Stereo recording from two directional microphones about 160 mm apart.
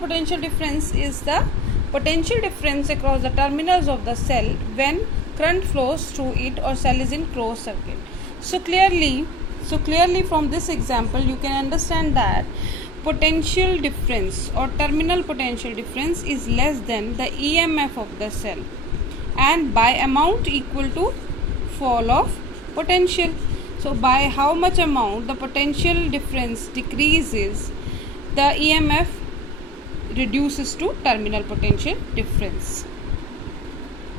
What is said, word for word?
Potential difference is the potential difference across the terminals of the cell when current flows through it or cell is in closed circuit. So clearly, so clearly from this example you can understand that potential difference or terminal potential difference is less than the E M F of the cell and by amount equal to fall of potential. So by how much amount the potential difference decreases, the E M F reduces to terminal potential difference.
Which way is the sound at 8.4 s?
Centre (ahead or behind).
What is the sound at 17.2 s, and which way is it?
A woman's voice, 5° right (ahead or behind).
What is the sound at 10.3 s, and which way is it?
A woman's voice, 20° right (ahead or behind).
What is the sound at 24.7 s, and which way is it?
A woman's voice, 10° right (ahead or behind).